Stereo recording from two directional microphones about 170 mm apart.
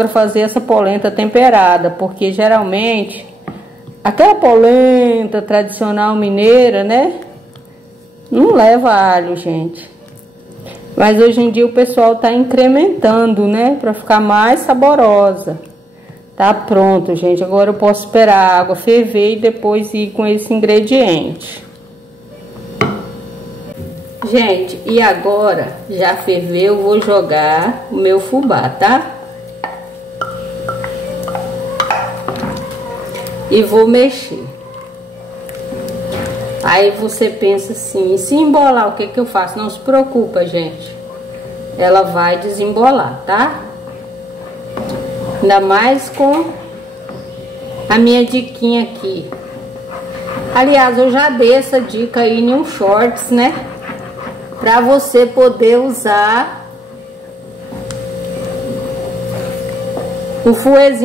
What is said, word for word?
Quero fazer essa polenta temperada, porque geralmente aquela polenta tradicional mineira, né, não leva alho, gente. Mas hoje em dia o pessoal tá incrementando, né, para ficar mais saborosa. Tá pronto, gente. Agora eu posso esperar a água ferver e depois ir com esse ingrediente. Gente, e agora já ferveu, eu vou jogar o meu fubá, tá? E vou mexer. Aí você pensa assim, se embolar, o que que eu faço? Não se preocupa, gente. Ela vai desembolar, tá? Ainda mais com a minha diquinha aqui. Aliás, eu já dei essa dica aí em um shorts, né? Pra você poder usar o fouetzinho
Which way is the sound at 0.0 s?
10° right (ahead or behind).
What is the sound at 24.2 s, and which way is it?
Speech, 20° right (ahead or behind).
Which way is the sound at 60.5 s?
20° right (ahead or behind).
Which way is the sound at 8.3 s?
10° right (ahead or behind).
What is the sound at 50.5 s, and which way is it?
A woman's voice, 25° right (ahead or behind).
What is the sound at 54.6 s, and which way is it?
A woman's voice, 20° right (ahead or behind).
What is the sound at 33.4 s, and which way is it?
Speech, 20° right (ahead or behind).